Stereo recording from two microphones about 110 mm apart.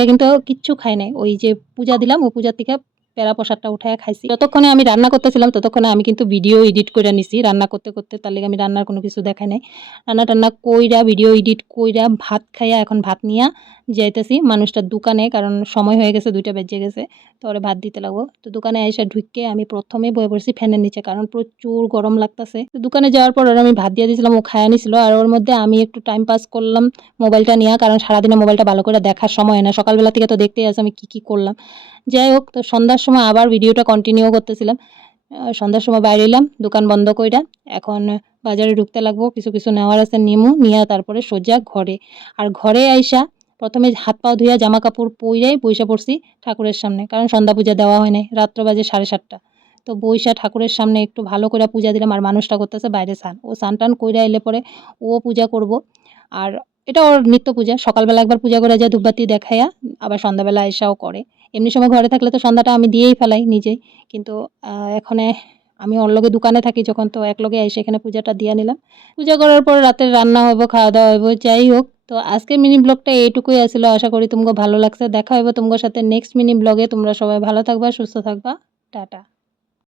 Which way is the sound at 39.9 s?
50° right (ahead or behind).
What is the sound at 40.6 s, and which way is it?
Speech, 45° right (ahead or behind).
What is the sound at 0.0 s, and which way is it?
A woman's voice, 50° right (ahead or behind).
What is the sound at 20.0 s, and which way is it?
Speech, 50° right (ahead or behind).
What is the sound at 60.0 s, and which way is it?
A woman's voice, 55° right (ahead or behind).